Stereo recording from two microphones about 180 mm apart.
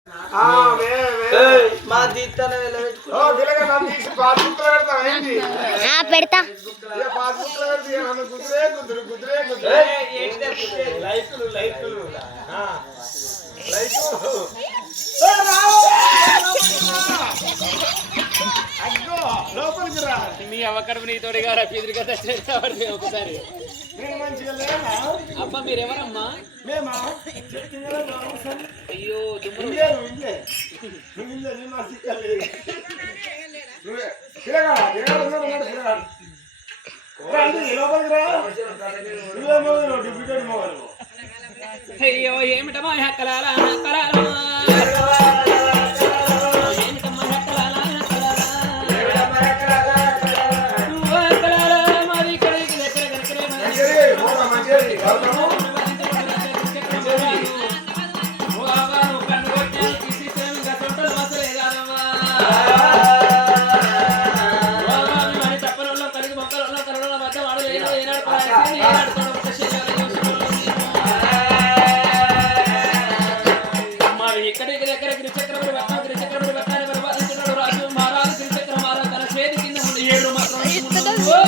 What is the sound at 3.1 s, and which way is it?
A woman's voice, 5° right (ahead or behind).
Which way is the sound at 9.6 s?
5° right (ahead or behind).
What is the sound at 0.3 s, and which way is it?
A man's voice, centre (ahead or behind).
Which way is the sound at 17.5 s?
40° left (ahead or behind).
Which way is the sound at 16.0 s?
15° left (ahead or behind).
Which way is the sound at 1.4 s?
5° right (ahead or behind).